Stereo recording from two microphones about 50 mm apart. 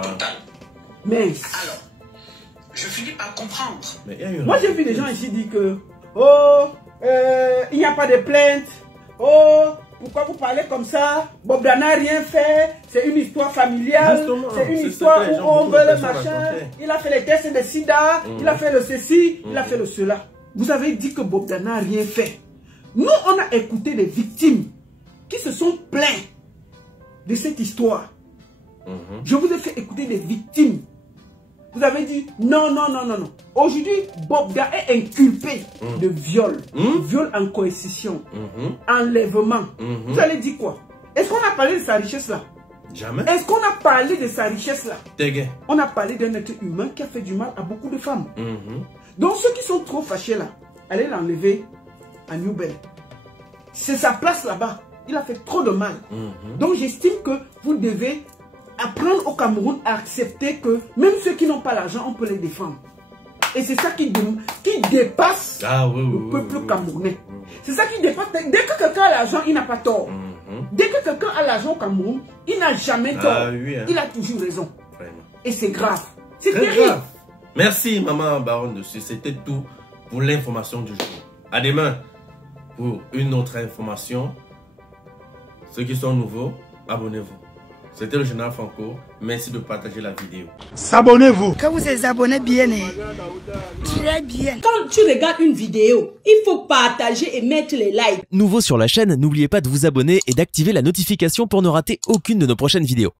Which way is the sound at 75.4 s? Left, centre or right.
Left.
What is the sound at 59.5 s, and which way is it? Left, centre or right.
Speech, left.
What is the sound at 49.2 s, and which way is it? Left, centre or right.
Speech, left.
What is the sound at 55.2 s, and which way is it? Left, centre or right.
Speech, left.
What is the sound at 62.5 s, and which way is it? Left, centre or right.
A woman's voice, left.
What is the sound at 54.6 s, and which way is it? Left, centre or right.
Speech, left.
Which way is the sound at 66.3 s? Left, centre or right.
Left.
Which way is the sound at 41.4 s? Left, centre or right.
Left.